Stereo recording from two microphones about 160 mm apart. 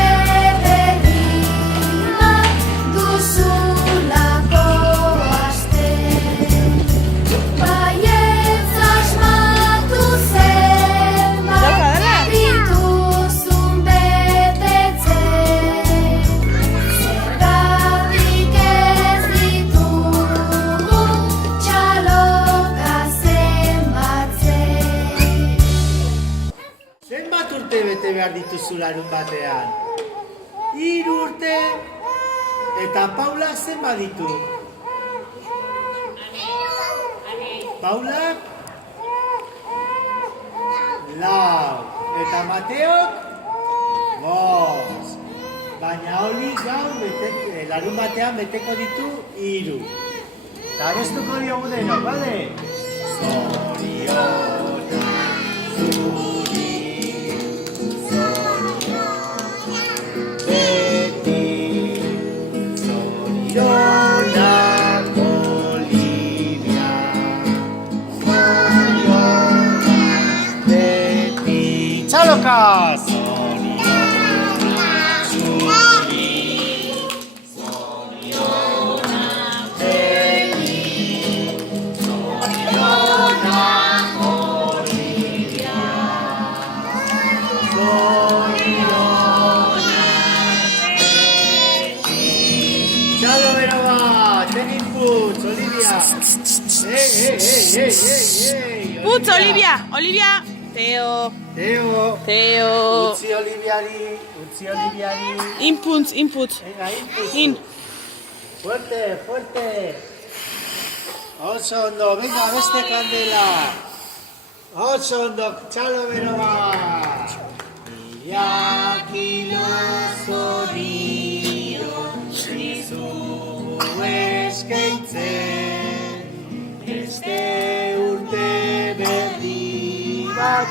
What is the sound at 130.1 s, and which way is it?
Music, 20° right (ahead or behind).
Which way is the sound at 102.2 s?
30° left (ahead or behind).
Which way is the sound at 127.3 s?
40° right (ahead or behind).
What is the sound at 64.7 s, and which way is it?
Music, 50° right (ahead or behind).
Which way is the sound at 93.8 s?
60° right (ahead or behind).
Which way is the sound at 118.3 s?
35° right (ahead or behind).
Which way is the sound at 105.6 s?
40° left (ahead or behind).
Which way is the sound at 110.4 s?
60° left (ahead or behind).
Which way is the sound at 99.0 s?
25° left (ahead or behind).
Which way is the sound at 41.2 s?
60° right (ahead or behind).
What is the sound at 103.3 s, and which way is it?
Speech, 25° right (ahead or behind).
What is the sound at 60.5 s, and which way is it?
Music, 40° left (ahead or behind).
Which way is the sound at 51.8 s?
10° right (ahead or behind).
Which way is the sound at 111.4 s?
35° right (ahead or behind).